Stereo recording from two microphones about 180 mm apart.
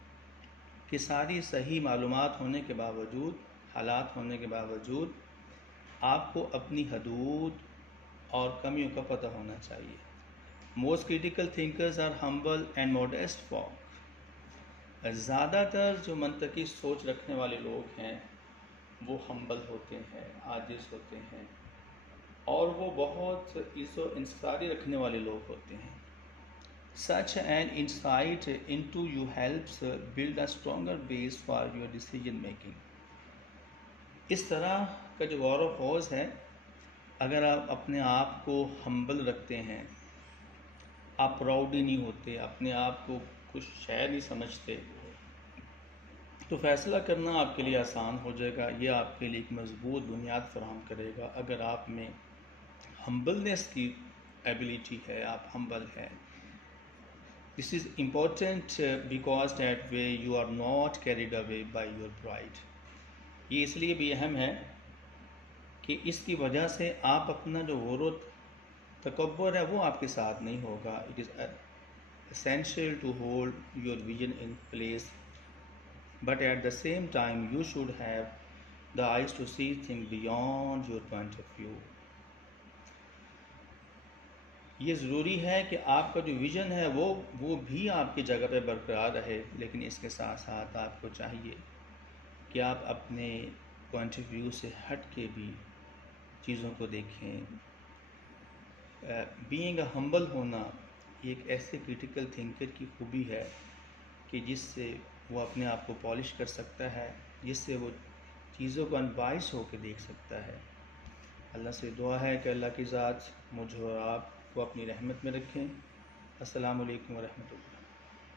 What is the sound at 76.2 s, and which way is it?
A man's voice, 45° left (ahead or behind).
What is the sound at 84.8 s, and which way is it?
A man's voice, 40° left (ahead or behind).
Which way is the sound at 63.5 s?
40° left (ahead or behind).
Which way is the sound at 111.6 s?
40° left (ahead or behind).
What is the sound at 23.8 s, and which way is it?
Speech, 30° left (ahead or behind).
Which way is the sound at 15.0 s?
45° left (ahead or behind).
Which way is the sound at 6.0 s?
50° left (ahead or behind).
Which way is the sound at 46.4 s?
45° left (ahead or behind).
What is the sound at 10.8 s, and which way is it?
Speech, 40° left (ahead or behind).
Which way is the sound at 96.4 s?
45° left (ahead or behind).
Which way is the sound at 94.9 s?
40° left (ahead or behind).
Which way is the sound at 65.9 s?
35° left (ahead or behind).